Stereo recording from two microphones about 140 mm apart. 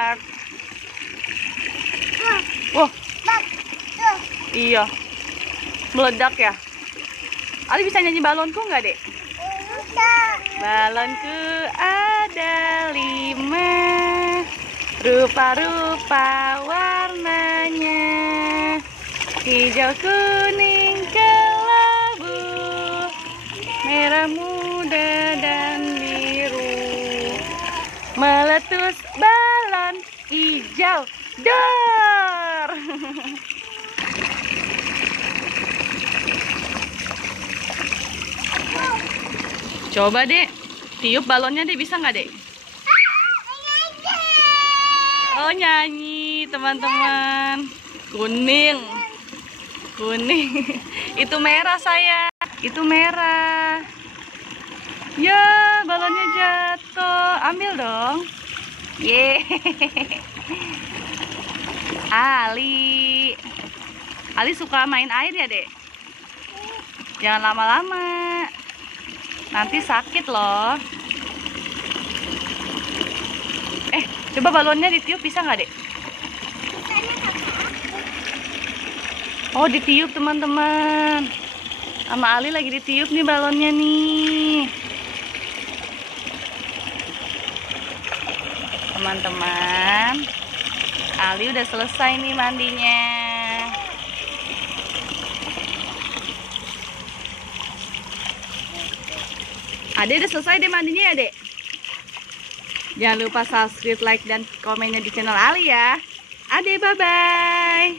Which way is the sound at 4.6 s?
15° right (ahead or behind).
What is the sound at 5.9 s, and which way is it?
Speech, 10° right (ahead or behind).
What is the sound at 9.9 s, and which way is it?
Splash, 15° right (ahead or behind).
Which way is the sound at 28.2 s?
25° right (ahead or behind).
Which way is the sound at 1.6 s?
15° left (ahead or behind).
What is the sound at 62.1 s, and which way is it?
Speech, 10° right (ahead or behind).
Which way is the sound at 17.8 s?
20° right (ahead or behind).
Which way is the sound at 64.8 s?
10° right (ahead or behind).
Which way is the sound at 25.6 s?
Centre (ahead or behind).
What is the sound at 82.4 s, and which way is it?
Speech, 10° right (ahead or behind).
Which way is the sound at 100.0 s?
15° right (ahead or behind).